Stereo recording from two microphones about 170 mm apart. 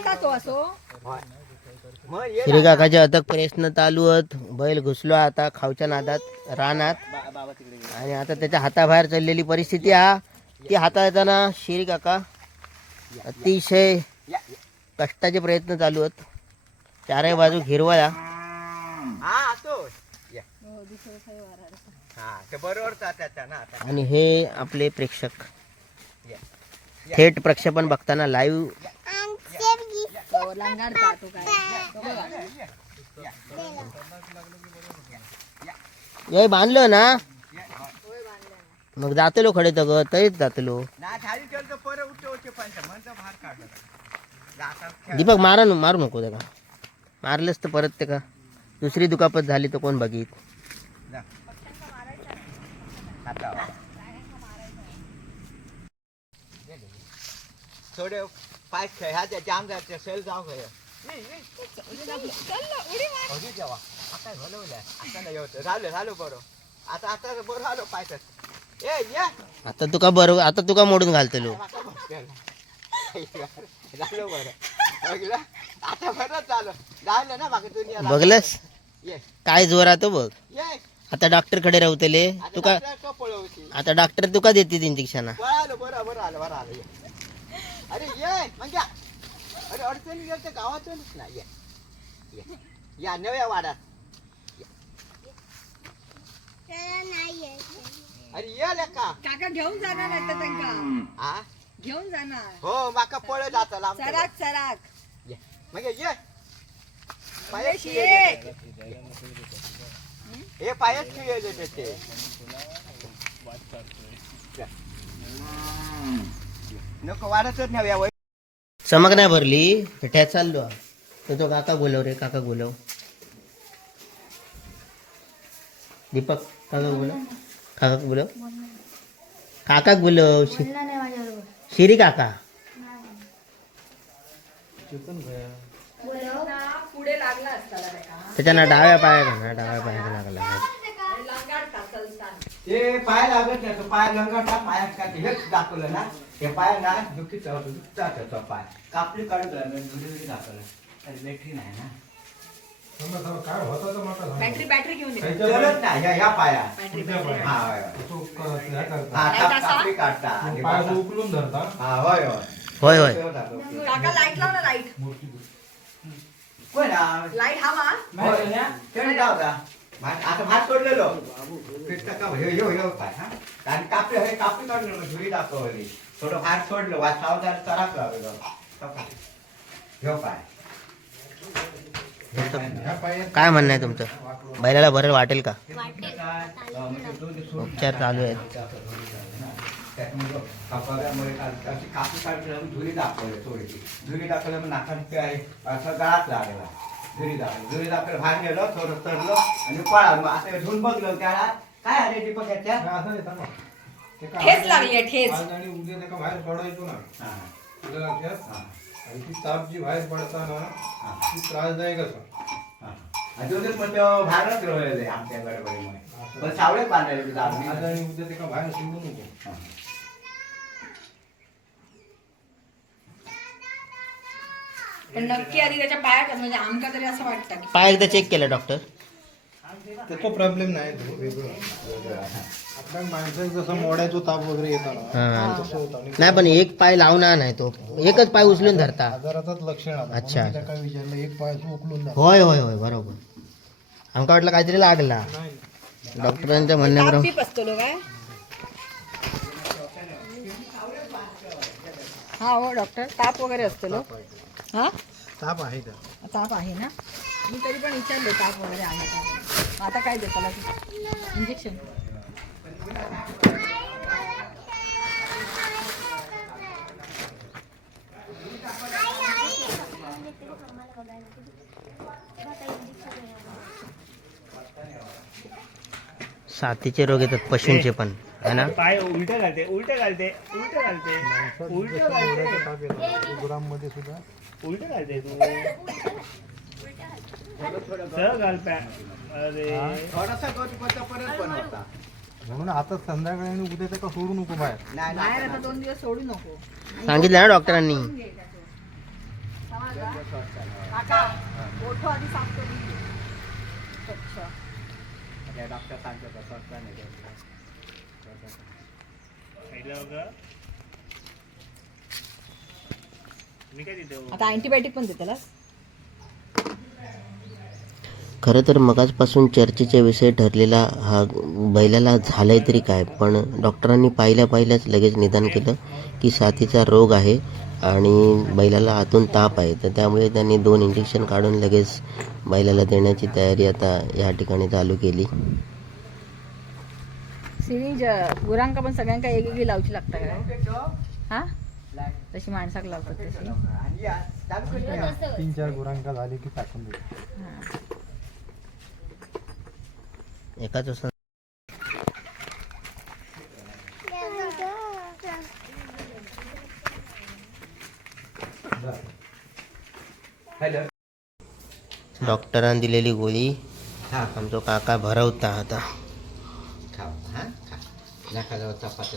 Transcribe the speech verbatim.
श्रीकाकाचे अथक प्रयत्न चालू आहेत. बैल घुसलो आता खावच्या नादात रानात आणि आता त्याच्या हाताबाहेर चाललेली परिस्थिती हा ती हाताळताना श्रीकाका अतिशय कष्टाचे प्रयत्न चालू आहेत. चारही बाजू हिरवळा आणि हे आपले प्रेक्षक थेट प्रक्षेपण बघताना लाईव्ह ये बांधलो ना मग जातलो खडे तग तरीच जातलो. दीपक मारा मारू नको त्याला मारलंच तर परत ते का दुसरी दुखापत झाली तर कोण बघित. थोडे पाय ह्या जाम जायचे सेल जाव खय उडी जेव्हा आता भलवल्या आता नाही होत झालं झालं बरो आता आता बरो आलो पायत ए ये आता तुका बरो आता तुका मोडून घालतलो झालं बरं बघला आता बरं झालं झालं ना बाकी दुनिया बघलस काय जोरात बघ. आता डॉक्टर कडे राहतले तुका आता डॉक्टर तुका देतील इंजेक्शन. बरं बरं बरं आलं बरं आलं. अरे ये मंग्या अरे अडचणी गेल तर गावातूनच ना ये या नव्या वाड्यात अरे ये लेका काका घेऊन जाणार नाही तर त्यांका हा घेऊन जाणार हो माका पळ जात लांब सराक सराक ये मग ये पायस ये हे पायस खेळले ते नको वाढतच नाही. चमक नाही भरली पेट्या चाललो तर तो काका बोलव रे काका बोलव दीपक काका बोलव काका बोलव काका बोलव शिरी काका त्याच्या ना डाव्या पाया ना डाव्या पाया लागला ते पाय लागत नाही तो पाय लंगाटा पायात का हेच दाखवलं ना हे पाय ना दुखीच दुखता पाय कापली काढून धुडी दाखवलं बॅटरी नाही ना काय होतं बॅटरी बॅटरी घेऊन चलत नाही ह्या पाया कापली काढता आणि उकलून धरता हा होय होय होय काका लाईट लाव ना लाईट कोण लाईट हा मा कोण लावता आता भात सोडलेलो टक्का ह्यो ह्यो काय हा आणि कापले हे कापली काढलं धुडी दाखवली थोडं भात सोडलं वाचावदार चराक लागलो ह्यो काय काय म्हणणं आहे तुमचं बैलाला बरं वाटेल का उपचार चालू आहेत. कापली काढलं धुडी दाखवली थोडीशी धुडी दाखवलं मग नाकात असं गळात लागला धुरी दाखवलं धुरी दाखवलं बाहेर गेलो थोडं चढलो आणि पळालो असं धुवून बघलो त्याला काय अरे दीपक याच्या ठेच लागली आहे ठेच आणि उद्या त्याला बाहेर पडायचो ना तुला लक्षात आणि ती ताप जी बाहेर पडताना ती त्रासदायक असं अजून पण तो बाहेरच रोवले आमच्या गडबडीमुळे पण सावळे बांधायला आज आणि उद्या त्याला बाहेर सोडू नको पण नक्की आधी त्याच्या पायात म्हणजे आमका तरी असं वाटतं की पाय एकदा चेक केलं डॉक्टर तो प्रॉब्लेम नाही तो वेगळा आपल्या माणसाला जसं मोडायचो ताप वगैरे येताना तसं होतं नाही पण एक पाय लावणार नाही तो एकच पाय उचलून धरता आजाराचंच लक्षण अच्छा काय विचारलं एक पाय उचलून होय होय होय बरोबर आमका वाटलं काहीतरी लागला डॉक्टरांच्या म्हणण्याप्रमाणे हा हो डॉक्टर ताप वगैरे असतो लो हा ताप आहे का ताप आहे ना मी तरी पण विचारले ताप वगैरे आहे का आता काय देताला इंजेक्शन साथीचे रोग येतात पशूंचे पण है ना पाय उलटे घालते उलटे घालते उलटे घालते उलटे घालते गुरांमध्ये सुद्धा उलटे घालते तू सर घाल पॅ अरे थोडासा गटपचा परत बनवता म्हणून आता संध्याकाळी आणि उद्या त्याला सोडू नको बाहेर बाहेर आता दोन दिवस सोडू नको सांगितलं ना डॉक्टरांनी काका ओठो आधी साफ करून घे अच्छा या डॉक्टर सांगतात स्वतः नाही आता अँटीबायोटिक पण देताला खरं तर मगाचपासून चर्चेचा विषय ठरलेला हा बैलाला झालाय तरी काय पण डॉक्टरांनी पाहिल्या पाहिल्याच लगेच निदान केलं की साथीचा रोग आहे आणि बैलाला आतून ताप आहे तर त्यामुळे त्यांनी दोन इंजेक्शन काढून लगेच बैलाला देण्याची तयारी आता या ठिकाणी चालू केली सिरिंज गुरांका पण सगळ्यांका वेगवेगळी लावची लागतात का हा तशी माणसाक लावतात तशी तीन चार गुरांका झाली की टाकून देतात एकाच असं डॉक्टरांनी दिलेली गोळी आमचा काका भरवता आता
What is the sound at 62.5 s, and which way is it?
Speech, 45° left (ahead or behind).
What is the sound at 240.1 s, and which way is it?
A man's voice, 90° left.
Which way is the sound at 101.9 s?
70° left (ahead or behind).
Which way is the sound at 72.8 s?
30° left (ahead or behind).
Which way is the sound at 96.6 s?
55° left (ahead or behind).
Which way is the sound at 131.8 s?
90° left.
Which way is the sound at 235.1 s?
80° left.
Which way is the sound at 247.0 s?
50° left (ahead or behind).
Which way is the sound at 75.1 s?
5° left (ahead or behind).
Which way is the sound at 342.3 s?
10° left (ahead or behind).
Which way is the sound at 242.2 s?
55° left (ahead or behind).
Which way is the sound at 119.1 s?
40° left (ahead or behind).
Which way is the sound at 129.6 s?
90° left.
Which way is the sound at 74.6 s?
45° left (ahead or behind).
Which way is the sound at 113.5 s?
35° left (ahead or behind).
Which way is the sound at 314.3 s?
30° right (ahead or behind).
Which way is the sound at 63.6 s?
10° left (ahead or behind).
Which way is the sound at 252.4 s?
25° left (ahead or behind).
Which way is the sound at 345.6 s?
10° right (ahead or behind).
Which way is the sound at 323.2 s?
25° right (ahead or behind).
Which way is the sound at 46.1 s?
35° left (ahead or behind).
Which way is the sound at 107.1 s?
5° right (ahead or behind).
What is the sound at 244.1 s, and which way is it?
Speech, 70° left (ahead or behind).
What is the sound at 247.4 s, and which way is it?
Speech, 40° left (ahead or behind).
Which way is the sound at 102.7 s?
10° right (ahead or behind).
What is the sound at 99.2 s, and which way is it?
Speech, 65° left (ahead or behind).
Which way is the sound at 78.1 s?
20° left (ahead or behind).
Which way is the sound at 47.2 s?
5° left (ahead or behind).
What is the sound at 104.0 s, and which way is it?
Speech, 55° left (ahead or behind).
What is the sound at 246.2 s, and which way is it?
Speech, 70° left (ahead or behind).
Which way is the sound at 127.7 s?
75° left (ahead or behind).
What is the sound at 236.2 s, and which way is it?
A man's voice, 90° left.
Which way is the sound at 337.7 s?
15° right (ahead or behind).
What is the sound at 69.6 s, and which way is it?
Speech, 35° left (ahead or behind).